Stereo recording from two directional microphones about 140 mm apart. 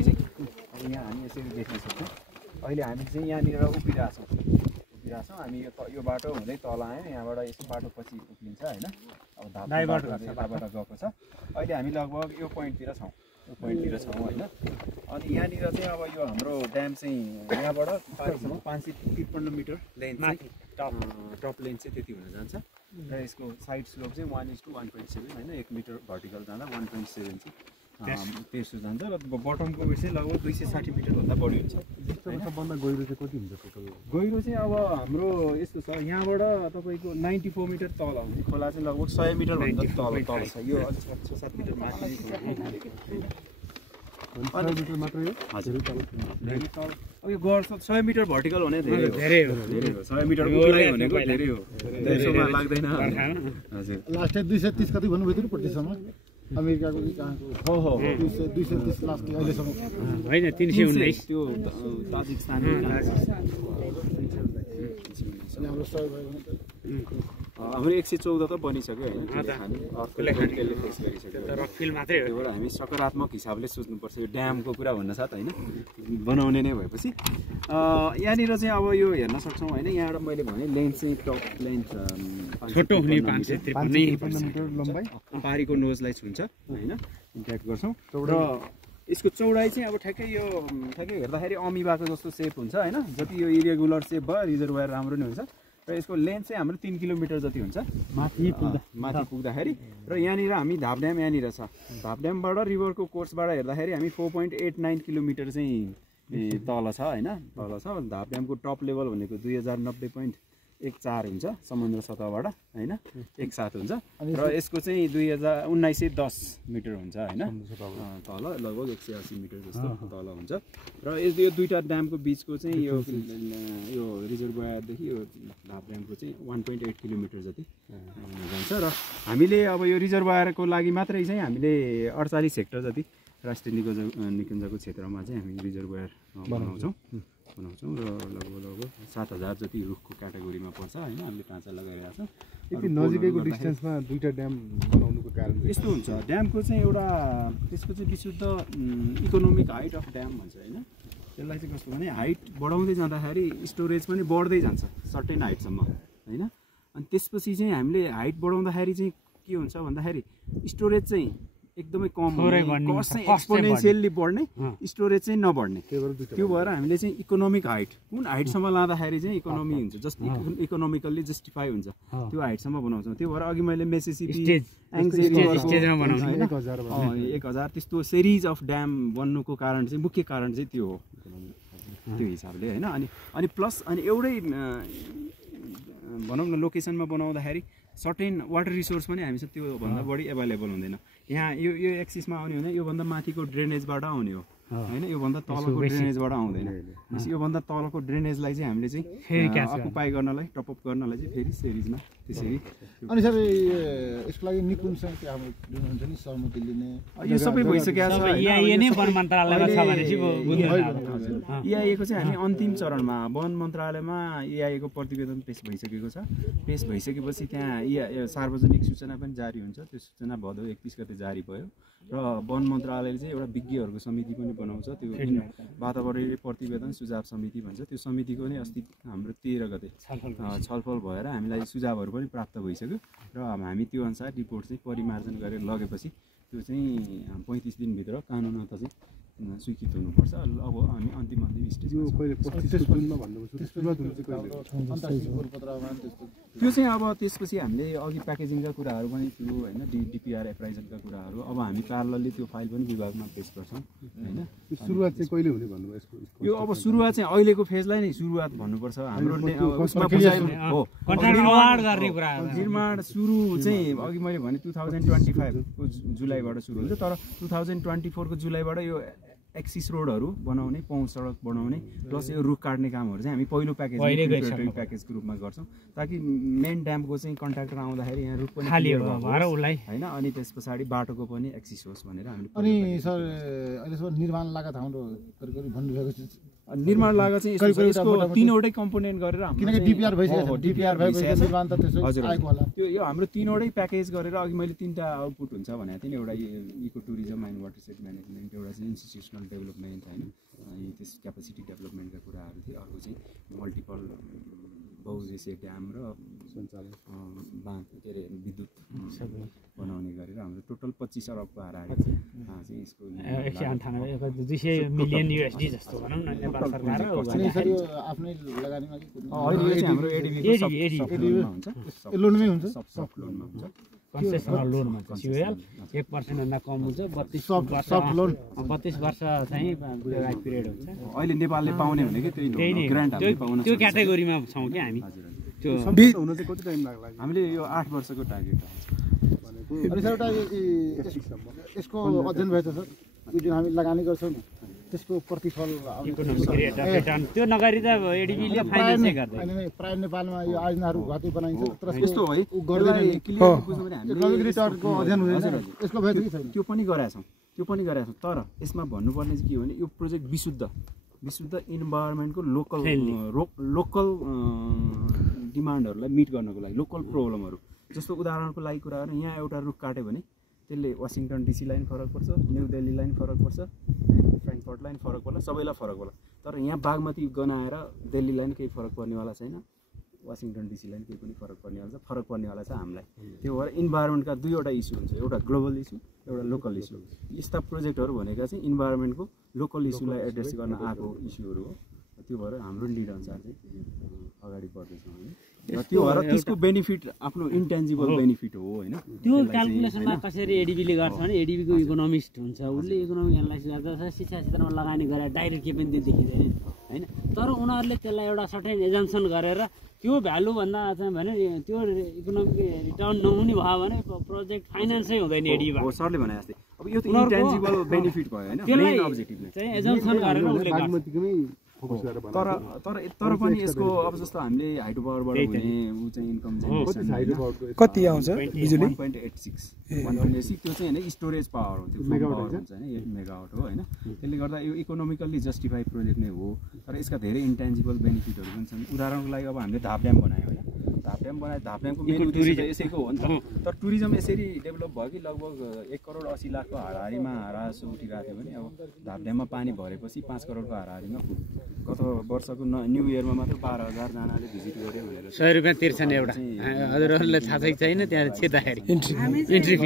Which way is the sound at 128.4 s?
30° left (ahead or behind).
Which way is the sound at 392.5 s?
25° left (ahead or behind).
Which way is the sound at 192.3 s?
45° left (ahead or behind).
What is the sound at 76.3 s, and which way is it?
Speech, 55° left (ahead or behind).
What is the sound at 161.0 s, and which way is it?
Speech, 35° left (ahead or behind).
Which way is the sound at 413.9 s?
40° left (ahead or behind).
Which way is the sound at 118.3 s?
25° left (ahead or behind).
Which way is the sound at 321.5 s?
25° left (ahead or behind).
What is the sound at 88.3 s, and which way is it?
Speech, 65° left (ahead or behind).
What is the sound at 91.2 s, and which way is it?
Speech, 40° left (ahead or behind).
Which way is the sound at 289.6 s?
5° left (ahead or behind).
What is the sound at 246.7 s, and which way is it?
Speech, 30° left (ahead or behind).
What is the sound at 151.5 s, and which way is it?
Speech, 60° left (ahead or behind).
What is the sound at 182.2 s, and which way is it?
Speech, 25° left (ahead or behind).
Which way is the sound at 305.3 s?
25° left (ahead or behind).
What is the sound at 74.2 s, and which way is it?
Speech, 35° left (ahead or behind).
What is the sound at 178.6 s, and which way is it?
Speech, 25° left (ahead or behind).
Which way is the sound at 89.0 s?
80° left.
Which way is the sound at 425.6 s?
35° left (ahead or behind).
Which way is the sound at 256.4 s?
25° left (ahead or behind).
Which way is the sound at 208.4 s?
75° left (ahead or behind).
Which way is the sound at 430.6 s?
35° left (ahead or behind).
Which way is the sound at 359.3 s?
25° left (ahead or behind).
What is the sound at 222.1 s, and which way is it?
Speech, 35° left (ahead or behind).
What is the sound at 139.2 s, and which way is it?
Speech, 30° left (ahead or behind).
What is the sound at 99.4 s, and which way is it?
Speech, 30° left (ahead or behind).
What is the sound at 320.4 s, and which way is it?
Speech, 75° left (ahead or behind).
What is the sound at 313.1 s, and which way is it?
A man's voice, 90° left.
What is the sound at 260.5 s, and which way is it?
A man's voice, 60° left (ahead or behind).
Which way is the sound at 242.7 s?
Centre (ahead or behind).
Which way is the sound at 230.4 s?
30° left (ahead or behind).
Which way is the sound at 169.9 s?
45° left (ahead or behind).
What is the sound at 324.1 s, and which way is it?
Speech, 90° left.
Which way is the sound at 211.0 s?
20° left (ahead or behind).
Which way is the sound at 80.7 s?
40° left (ahead or behind).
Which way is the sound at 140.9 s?
40° left (ahead or behind).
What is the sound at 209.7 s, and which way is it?
A man's voice, 70° left (ahead or behind).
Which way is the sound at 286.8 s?
35° left (ahead or behind).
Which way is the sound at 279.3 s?
70° left (ahead or behind).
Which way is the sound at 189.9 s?
90° left.